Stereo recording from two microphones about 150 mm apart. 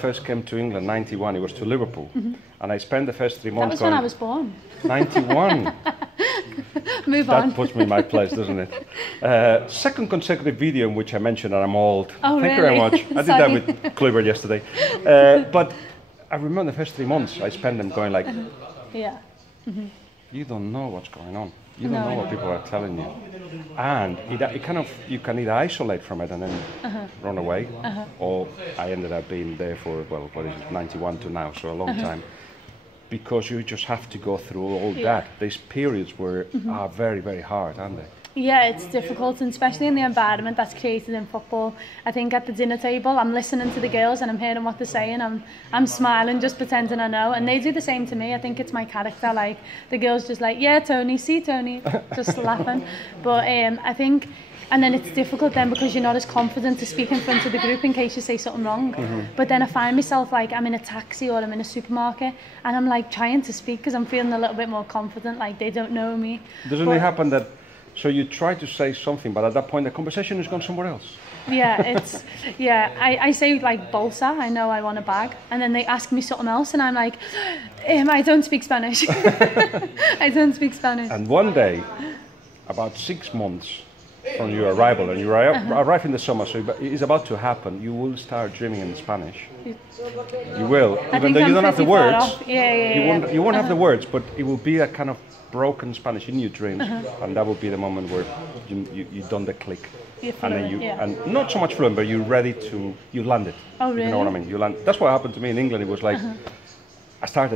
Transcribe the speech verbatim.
First came to England, ninety-one, it was to Liverpool. Mm-hmm. And I spent the first three months going... That was going, when I was born. ninety-one! Move on. That puts me in my place, doesn't it? Uh, second consecutive video in which I mentioned that I'm old. Oh, Thank really? you very much. I did that with Kluivert yesterday. Uh, but I remember the first three months, I spent them going like... Uh-huh. Yeah. Mm-hmm. You don't know what's going on. You don't no, know what people are telling you. And it, it kind of, you can either isolate from it and then uh-huh. run away, uh-huh. or I ended up being there for, well, what is it, ninety-one to now, so a long uh-huh. time. Because you just have to go through all yeah. that. These periods were mm-hmm. are very, very hard, aren't they? Yeah, it's difficult, and especially in the environment that's created in football. I think at the dinner table, I'm listening to the girls and I'm hearing what they're saying. I'm I'm smiling, just pretending I know, and they do the same to me. I think it's my character. Like the girls, just like, yeah, Tony, see Tony, just laughing. But um, I think, and then it's difficult then because you're not as confident to speak in front of the group in case you say something wrong. Mm-hmm. But then I find myself like I'm in a taxi or I'm in a supermarket and I'm like trying to speak because I'm feeling a little bit more confident. Like they don't know me. Doesn't but, it happen that? So you try to say something, but at that point the conversation has gone somewhere else. Yeah, it's yeah. I, I say like bolsa. I know I want a bag, and then they ask me something else, and I'm like, um, I don't speak Spanish. I don't speak Spanish. And one day, about six months from your arrival, and you arrive, uh-huh. arrive in the summer, so it's about to happen. You will start dreaming in Spanish. You will, I even though I'm you don't have the words. Yeah, yeah, yeah. You won't. You won't uh-huh. have the words, but it will be a kind of broken Spanish in your dreams, uh-huh. and that will be the moment where you you, you done the click, You're and then you yeah. and not so much fluent, but you're ready to you land it. Oh really? You know what I mean? You land. That's what happened to me in England. It was like uh-huh. I started.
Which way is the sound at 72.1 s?
30° left (ahead or behind).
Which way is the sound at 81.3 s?
10° right (ahead or behind).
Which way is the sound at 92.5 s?
30° left (ahead or behind).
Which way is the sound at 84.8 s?
10° right (ahead or behind).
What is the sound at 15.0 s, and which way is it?
Speech, 10° right (ahead or behind).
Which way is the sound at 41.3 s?
15° left (ahead or behind).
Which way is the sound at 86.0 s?
10° right (ahead or behind).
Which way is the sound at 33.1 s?
5° right (ahead or behind).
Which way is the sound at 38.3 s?
35° left (ahead or behind).